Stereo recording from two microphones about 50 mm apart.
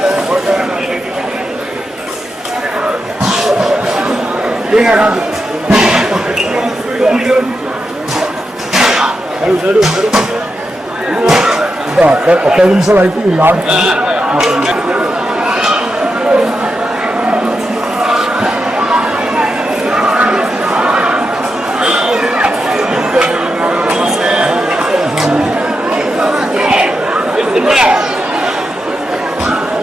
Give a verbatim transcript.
ఒక్క నిమిషాలు అయితే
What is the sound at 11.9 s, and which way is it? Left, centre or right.
A man's voice, right.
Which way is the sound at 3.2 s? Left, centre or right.
Centre.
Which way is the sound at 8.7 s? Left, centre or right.
Centre.